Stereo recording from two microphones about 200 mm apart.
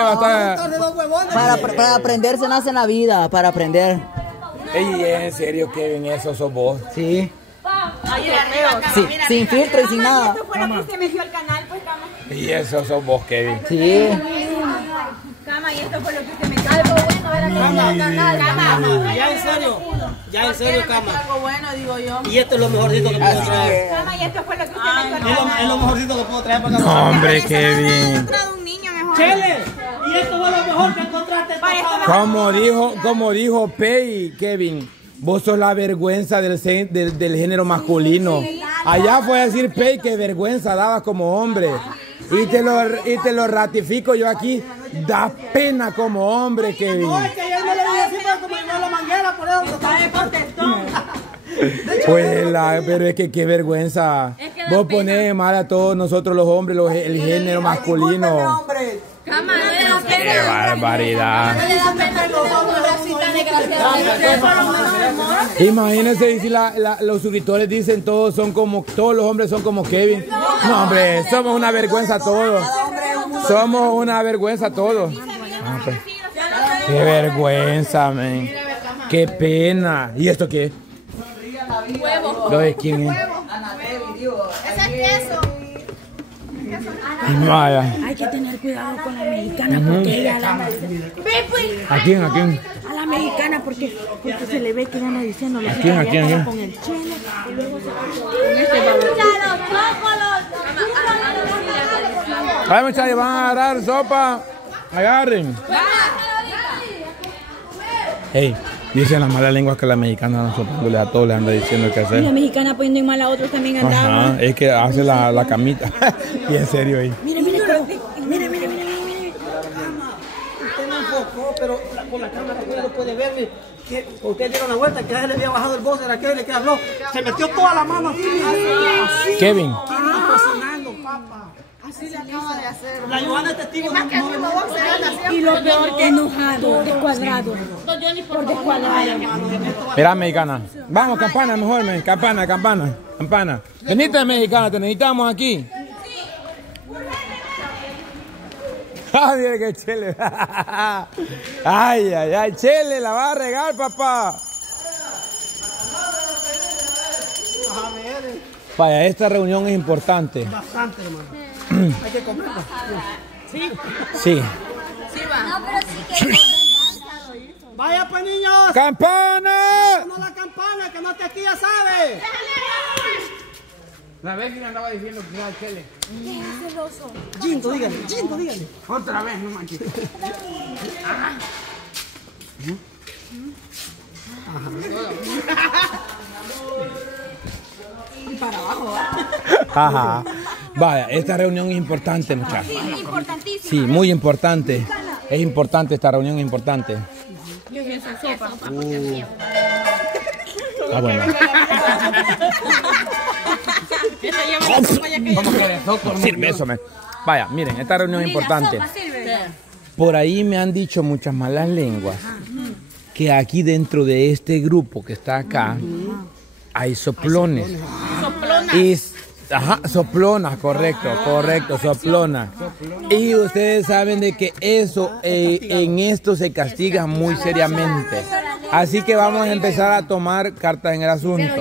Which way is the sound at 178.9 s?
20° right (ahead or behind).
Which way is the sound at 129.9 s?
60° left (ahead or behind).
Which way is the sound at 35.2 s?
30° right (ahead or behind).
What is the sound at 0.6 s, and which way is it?
Speech, 55° left (ahead or behind).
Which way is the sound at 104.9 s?
35° right (ahead or behind).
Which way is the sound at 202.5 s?
55° left (ahead or behind).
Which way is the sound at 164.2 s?
25° right (ahead or behind).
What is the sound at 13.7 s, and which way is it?
Speech, 25° left (ahead or behind).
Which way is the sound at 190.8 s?
30° right (ahead or behind).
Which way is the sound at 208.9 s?
50° left (ahead or behind).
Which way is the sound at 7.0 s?
Centre (ahead or behind).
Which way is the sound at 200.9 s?
30° right (ahead or behind).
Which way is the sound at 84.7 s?
35° left (ahead or behind).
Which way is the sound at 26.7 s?
Centre (ahead or behind).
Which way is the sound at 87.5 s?
Centre (ahead or behind).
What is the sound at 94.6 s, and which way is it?
Speech, 15° left (ahead or behind).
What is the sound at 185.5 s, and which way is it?
Music, 50° right (ahead or behind).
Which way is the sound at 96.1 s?
35° right (ahead or behind).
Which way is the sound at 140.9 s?
20° right (ahead or behind).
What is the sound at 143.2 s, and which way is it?
Speech, 40° right (ahead or behind).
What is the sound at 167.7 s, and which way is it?
A man's voice, 55° left (ahead or behind).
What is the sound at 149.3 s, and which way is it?
A man's voice, 15° right (ahead or behind).